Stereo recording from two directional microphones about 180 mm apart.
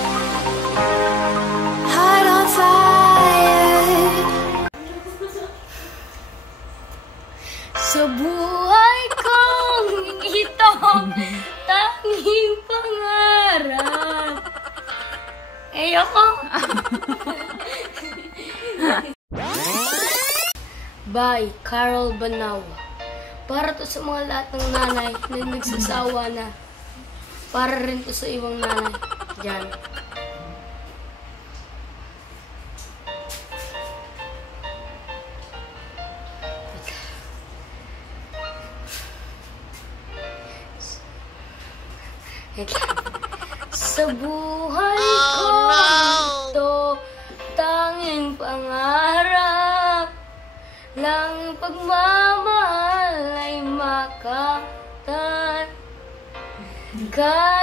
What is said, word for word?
Heart on fire. Sa buhay kong ito, tanging pangarap. Ayoko. By Carol Banawa. Para to sa mga lahat ng nanay na nagsasawa na. Para rin to sa ibang nanay. Diyan. Sa buhay ko ito, tanging pangarap lang pagmamahal ay makatan.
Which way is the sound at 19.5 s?
Centre (ahead or behind).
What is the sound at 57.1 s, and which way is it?
Music, 10° left (ahead or behind).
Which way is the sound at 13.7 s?
Centre (ahead or behind).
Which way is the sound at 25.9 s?
10° left (ahead or behind).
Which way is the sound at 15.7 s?
Centre (ahead or behind).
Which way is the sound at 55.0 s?
5° left (ahead or behind).